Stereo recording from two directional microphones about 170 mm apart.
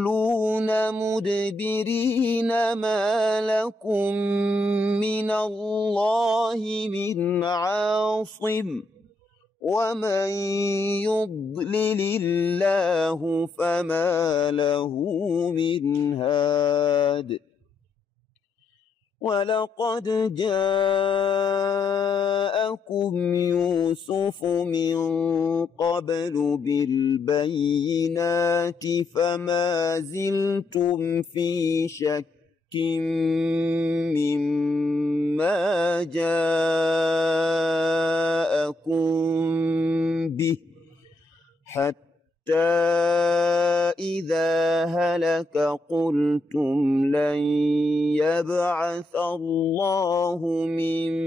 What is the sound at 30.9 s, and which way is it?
Mantra, 15° left (ahead or behind).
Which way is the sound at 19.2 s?
25° left (ahead or behind).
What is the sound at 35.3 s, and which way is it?
Carnatic music, 5° left (ahead or behind).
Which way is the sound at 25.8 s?
25° left (ahead or behind).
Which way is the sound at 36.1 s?
5° left (ahead or behind).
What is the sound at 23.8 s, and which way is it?
Mantra, 30° left (ahead or behind).